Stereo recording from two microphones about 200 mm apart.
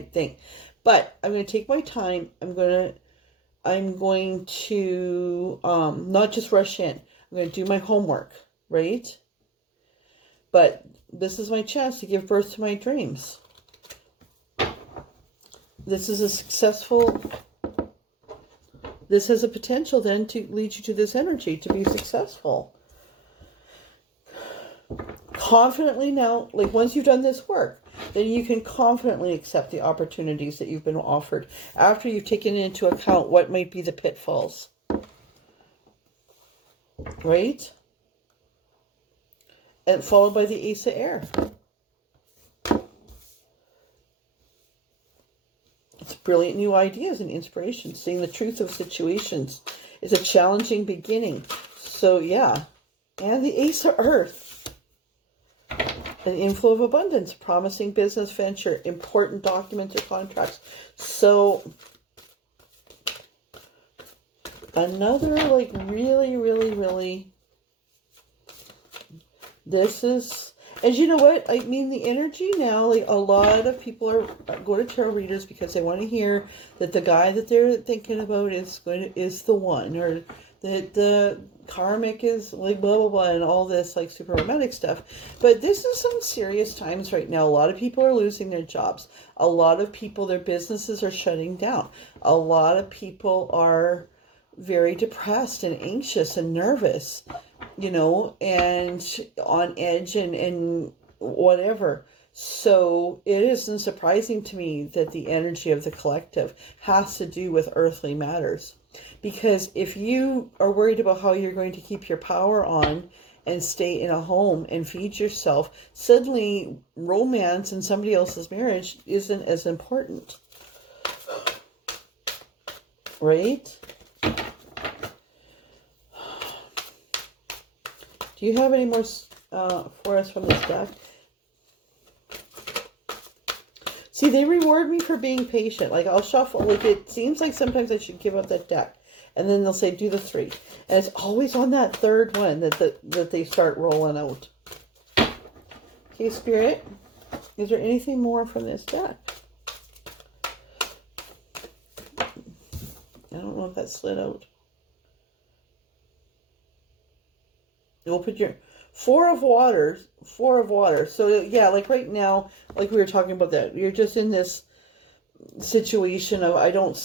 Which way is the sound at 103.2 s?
25° left (ahead or behind).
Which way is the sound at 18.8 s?
30° left (ahead or behind).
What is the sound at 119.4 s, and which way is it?
Speech, 30° left (ahead or behind).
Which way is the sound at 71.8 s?
30° left (ahead or behind).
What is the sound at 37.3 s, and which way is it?
Speech, 30° left (ahead or behind).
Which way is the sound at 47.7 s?
30° left (ahead or behind).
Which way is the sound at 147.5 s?
25° left (ahead or behind).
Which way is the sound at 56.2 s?
30° left (ahead or behind).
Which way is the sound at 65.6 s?
25° left (ahead or behind).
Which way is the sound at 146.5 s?
40° left (ahead or behind).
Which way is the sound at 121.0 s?
25° left (ahead or behind).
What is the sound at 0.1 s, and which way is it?
Speech, 25° left (ahead or behind).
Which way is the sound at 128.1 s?
25° left (ahead or behind).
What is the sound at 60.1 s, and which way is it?
Speech, 30° left (ahead or behind).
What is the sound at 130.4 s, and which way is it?
Speech, 40° left (ahead or behind).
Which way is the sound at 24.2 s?
20° left (ahead or behind).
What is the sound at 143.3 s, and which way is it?
Speech, 25° left (ahead or behind).